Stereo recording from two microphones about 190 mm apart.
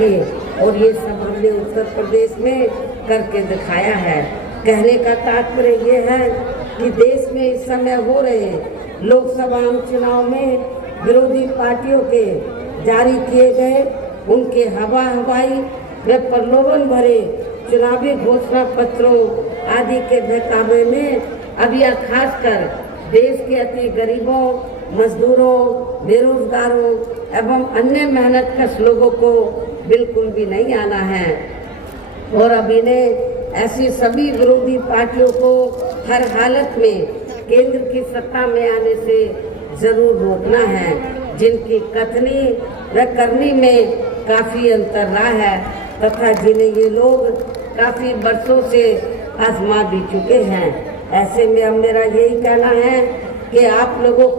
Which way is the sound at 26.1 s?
45° left (ahead or behind).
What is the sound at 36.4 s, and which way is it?
A man's voice, 45° left (ahead or behind).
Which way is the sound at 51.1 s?
45° left (ahead or behind).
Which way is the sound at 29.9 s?
40° left (ahead or behind).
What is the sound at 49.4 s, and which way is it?
A man's voice, 45° left (ahead or behind).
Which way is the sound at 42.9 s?
45° left (ahead or behind).